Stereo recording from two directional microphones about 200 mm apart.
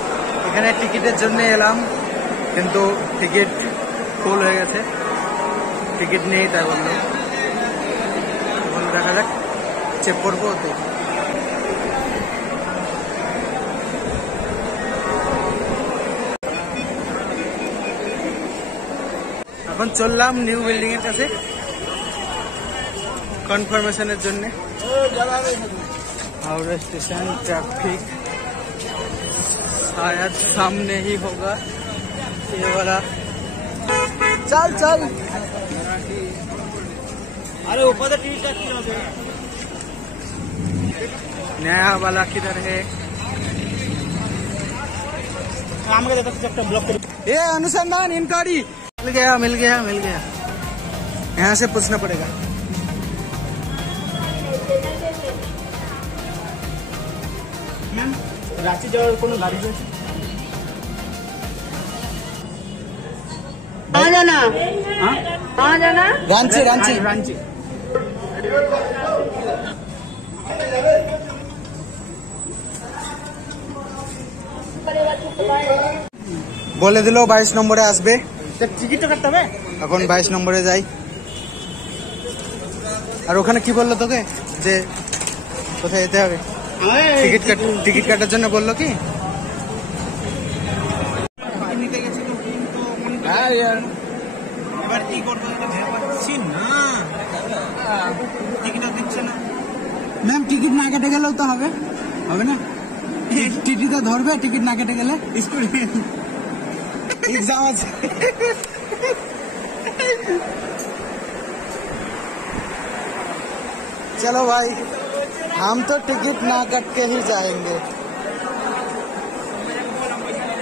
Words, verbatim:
এখানে টিকিটের জন্য এলাম, কিন্তু টিকিট ফুল হয়ে গেছে, টিকিট নেই তাই বললো। এখন দেখা যাক, চেক করবো তো। এখন চললাম নিউ বিল্ডিং এর কাছে কনফার্মেশনের জন্য। हावड़ा स्टेशन ट्रैफिक शायद सामने ही होगा ये वाला। चल चल, अरे ऊपर नया वाला किधर है? ये अनुसंधान इंक्वायरी मिल गया मिल गया मिल गया। यहाँ से पूछना पड़ेगा। রাঁচি যাওয়ার কোনো গাড়ি রয়েছে? कहाँ जाना? हाँ कहाँ जाना? रांची रांची रांची। বলে দিল বাইশ নম্বরে আসবে। টিকিট কাটতে হবে। এখন বাইশ নম্বরে যাই। আর ওখানে কি বললো তোকে যে কোথায় যেতে হবে? টিকিট কাট টিকিট কাটার জন্য বললো কি? এবার কি করবো পাচ্ছি না, টিকিট দিচ্ছে না। ম্যাম টিকিট না কেটে গেলেও তো হবে হবে না? টিটিতে ধরবে টিকিট না কেটে গেলে? স্কুল এক্সাম আছে। चलो भाई हम तो टिकट ना कट के ही जाएंगे।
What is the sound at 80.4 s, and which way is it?
Speech, 15° right (ahead or behind).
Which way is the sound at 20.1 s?
10° right (ahead or behind).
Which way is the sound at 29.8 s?
5° right (ahead or behind).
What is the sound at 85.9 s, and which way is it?
Speech, 15° right (ahead or behind).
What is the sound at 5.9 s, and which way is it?
Speech, 10° right (ahead or behind).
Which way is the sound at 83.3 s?
10° right (ahead or behind).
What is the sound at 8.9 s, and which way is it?
Speech, 10° right (ahead or behind).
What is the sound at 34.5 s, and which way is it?
Speech, 20° right (ahead or behind).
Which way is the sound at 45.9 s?
35° left (ahead or behind).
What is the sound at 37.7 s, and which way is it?
A man's voice, 45° left (ahead or behind).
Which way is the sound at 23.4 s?
5° right (ahead or behind).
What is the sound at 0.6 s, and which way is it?
Speech, centre (ahead or behind).